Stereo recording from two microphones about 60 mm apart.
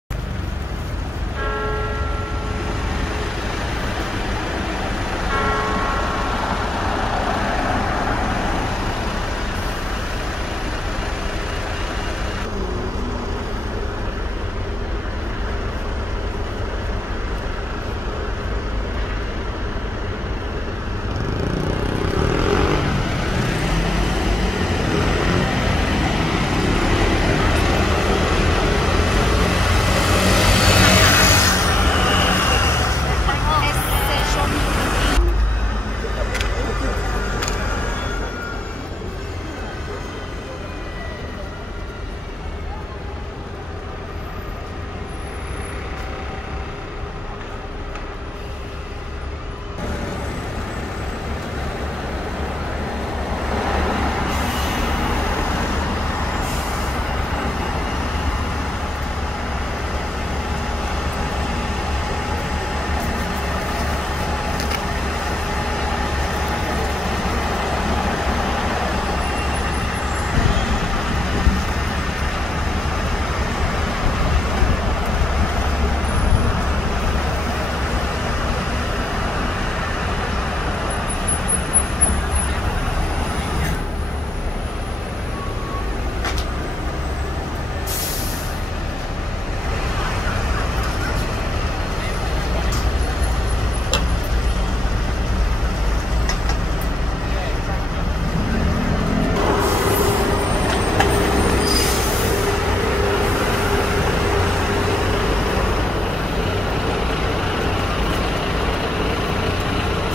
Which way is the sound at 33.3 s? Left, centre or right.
Left.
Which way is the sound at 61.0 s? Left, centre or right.
Centre.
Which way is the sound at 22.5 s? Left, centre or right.
Centre.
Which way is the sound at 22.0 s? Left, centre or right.
Right.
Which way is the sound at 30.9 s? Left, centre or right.
Left.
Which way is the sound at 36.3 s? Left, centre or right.
Centre.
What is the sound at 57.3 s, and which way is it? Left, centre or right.
Vehicle, centre.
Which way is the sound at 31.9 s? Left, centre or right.
Left.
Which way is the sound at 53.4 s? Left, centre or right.
Centre.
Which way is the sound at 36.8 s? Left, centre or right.
Left.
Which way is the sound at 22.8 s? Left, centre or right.
Centre.